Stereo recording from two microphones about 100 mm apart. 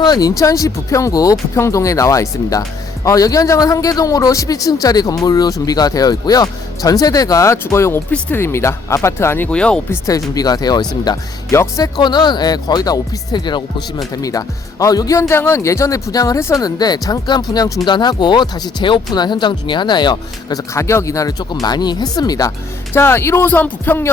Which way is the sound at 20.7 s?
30° left (ahead or behind).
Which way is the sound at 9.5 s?
10° left (ahead or behind).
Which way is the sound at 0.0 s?
40° left (ahead or behind).